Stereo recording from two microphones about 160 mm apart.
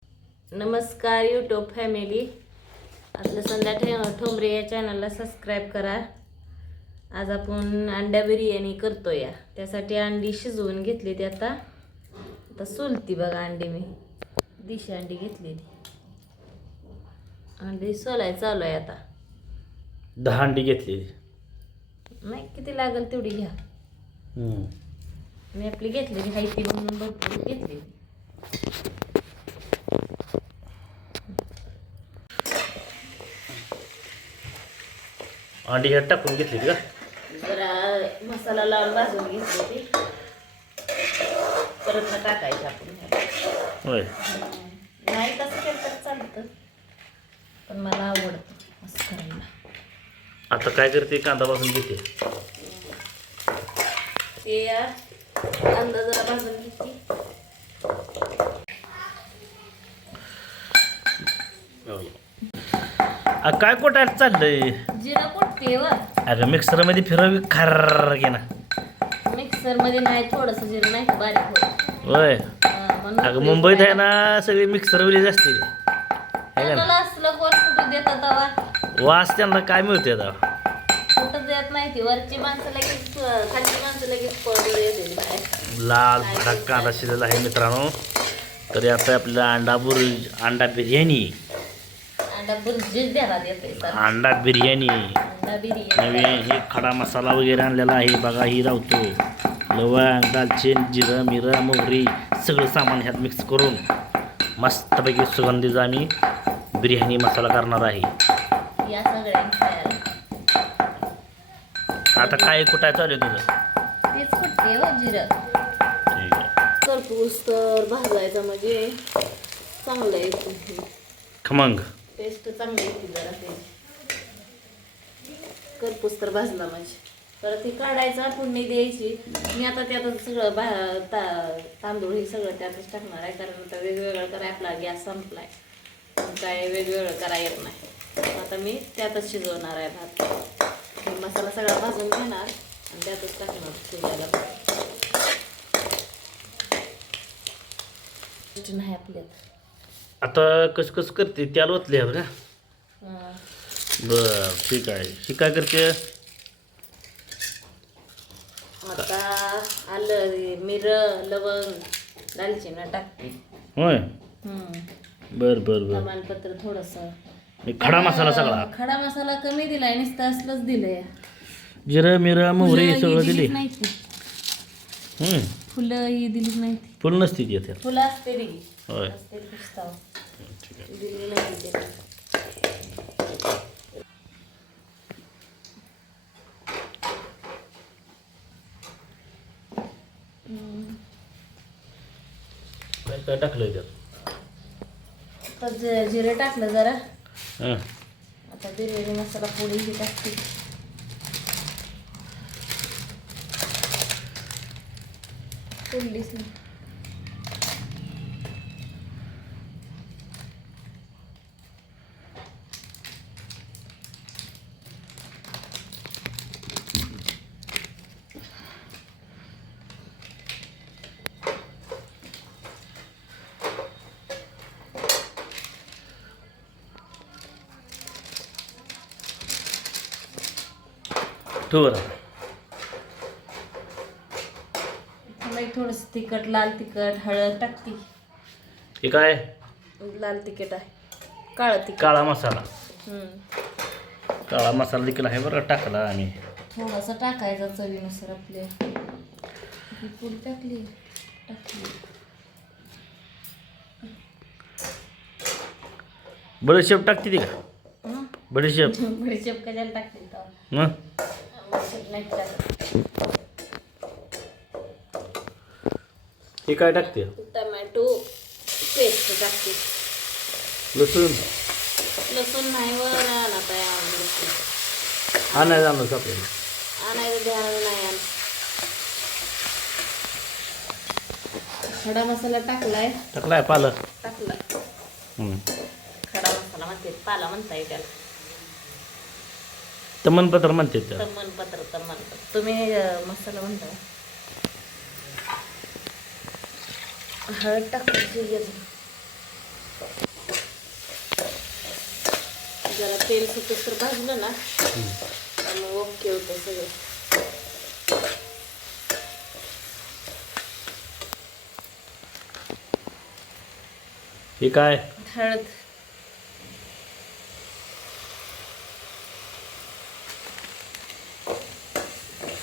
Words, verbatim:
नमस्कार YouTube family, आपलं संध्या ठोंबरे या चॅनलला सबस्क्राईब करा। आज आपण अंडा बिर्याणी करतो या त्यासाठी अंडी शिजवून घेतली ती आता आता सोलती बघा। अंडी मी दिशी अंडी घेतली अंडी सोलाय चालू आहे। आता दहा अंडी घेतली नाही, किती लागेल तेवढी घ्या। हम्म मी आपली घेतलेली हाय ती म्हणून भरपूर घेतली। अंडी ह्यात टाकून घेतली का? जरा मसाला लावून भाजून घेतली ती, परत टाकायची आपण। होय नाही तसं केलं तर चालतं, पण मला आवडतं असं करायला। आता काय करते, कांदा भाजून घेते। ते कांदा जरा भाजून घेते। काय कोटायला चाललंय? जिरा कोटते व। अरे मिक्सर मध्ये फिरवी खर्र घे ना। मिक्सर मध्ये नाही, थोडस जिरा नाही बारीक होय। अगं मुंबईत आहे ना सगळी मिक्सर वलीच असते। असलं कोण कुठं देतात तवा वास त्यांना काय मिळते आता? कुठं देत नाही ती वरची माणसं लगेच खालची माणसं लगेच कोरडे येते बाहेर। लाल भडक कांदा शिजलेला आहे मित्रांनो। तरी आता आपल्याला अंडा बुर्ज अंडा बिर्याणी अंडा बिर्याणी नवीन हे खडा मसाला वगैरे आणलेला आहे बघा। ही रावतो लवंग दालचीन जिरं मिरं मोहरी सगळं सामान ह्यात मिक्स करून मस्तपैकी सुगंधीचा आम्ही बिर्याणी मसाला करणार आहे। या आता काय कुठाय चालू आहे तुझं? तेच कुठे हो जिरं करपूस तर भाजायचं म्हणजे चांगलं आहे। खमंग टेस्ट चांगली येते जरा ते करपूस तर भाजला म्हणजे। परत ती काढायचा फोडणी द्यायची। मी आता त्यात सगळं भा ता तांदूळ हे सगळं त्यातच टाकणार आहे, कारण आता वेगवेगळं कराय आपला गॅस संपलाय, काय वेगवेगळं करायला येत नाही। आता मी त्यातच शिजवणार आहे भात। मसाला सगळा भाजून घेणार आणि त्यातच टाकणार शिजायला। नाही आपल्यात आता कस कस करते त्याला ओतले का? बर ठीक आहे। ही काय करते आता? आलं मिरं लवंग दालचिनी टाकते। होय बर बर बर तमालपत्र थोडस खडा मसाला सगळा खडा मसाला कमी दिलाय, नुसतं असलंच दिलंय। जिरं मिरं मोहरी सगळं दिली. फुलं ही दिली नाही. फुलं नसती येते. फुलं असते रे. होय. काय काय टाकलंय त्यात? जिरे टाकलं जरा. आता बिर्याणी मसाला पोळी ही टाकते. थोडस तिखट, लाल तिखट, हळद टाकती. हे काय? लाल तिखट आहे. काळा तिखट, काळा मसाला. हम्म काळा मसाला देखील आहे बरं. टाकला आम्ही थोडासा टाकायचा चवीनुसार. आपल्या फुल टाकली टाकली बडीशेप टाकते ती का? बडीशेप बडीशेप कशाला टाकते? मग हे काय टाकते? टोमॅटो पेस्ट टाकते. लसूण लसूण नाही वर आणत आहे. आणायचं आणलं आपल्याला. आणायचं ध्यान नाही. आण खडा मसाला टाकलाय. टाकलाय पाला टाकला. खडा मसाला म्हणते. पाला म्हणता येईल त्याला. तमनपत्र म्हणते. तमनपत्र तमनपत्र तुम्ही मसाला म्हणता. हळद टाकायची. जरा तेल सुटेस तर भाजलं ना मग ओके होतं सगळं. हे काय? हळद.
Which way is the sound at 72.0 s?
15° left (ahead or behind).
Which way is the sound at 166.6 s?
40° left (ahead or behind).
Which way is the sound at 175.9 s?
Centre (ahead or behind).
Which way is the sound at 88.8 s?
Centre (ahead or behind).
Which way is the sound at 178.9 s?
5° left (ahead or behind).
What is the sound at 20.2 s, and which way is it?
A woman's voice, centre (ahead or behind).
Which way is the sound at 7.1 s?
5° left (ahead or behind).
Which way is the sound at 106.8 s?
5° left (ahead or behind).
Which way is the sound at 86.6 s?
Centre (ahead or behind).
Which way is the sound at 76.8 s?
40° left (ahead or behind).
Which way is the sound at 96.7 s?
Centre (ahead or behind).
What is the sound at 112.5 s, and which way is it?
Cutlery, 10° left (ahead or behind).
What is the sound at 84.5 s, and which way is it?
Stir, 30° right (ahead or behind).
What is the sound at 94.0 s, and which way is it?
Speech, centre (ahead or behind).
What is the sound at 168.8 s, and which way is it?
A woman's voice, 25° left (ahead or behind).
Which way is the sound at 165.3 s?
5° left (ahead or behind).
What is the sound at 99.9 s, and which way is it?
Speech, centre (ahead or behind).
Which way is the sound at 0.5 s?
5° left (ahead or behind).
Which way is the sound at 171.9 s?
10° left (ahead or behind).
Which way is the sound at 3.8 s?
5° right (ahead or behind).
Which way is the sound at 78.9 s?
15° left (ahead or behind).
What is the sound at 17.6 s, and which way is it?
A woman's voice, 5° left (ahead or behind).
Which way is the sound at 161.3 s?
Centre (ahead or behind).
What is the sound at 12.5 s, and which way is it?
A woman's voice, centre (ahead or behind).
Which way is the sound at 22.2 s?
10° left (ahead or behind).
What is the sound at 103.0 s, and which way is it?
Speech, centre (ahead or behind).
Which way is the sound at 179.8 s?
5° right (ahead or behind).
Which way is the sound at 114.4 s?
30° left (ahead or behind).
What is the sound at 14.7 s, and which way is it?
A woman's voice, 15° left (ahead or behind).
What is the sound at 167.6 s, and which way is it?
A man's voice, 5° left (ahead or behind).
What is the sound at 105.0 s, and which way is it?
Cutlery, 5° left (ahead or behind).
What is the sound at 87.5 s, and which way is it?
Stir, 10° right (ahead or behind).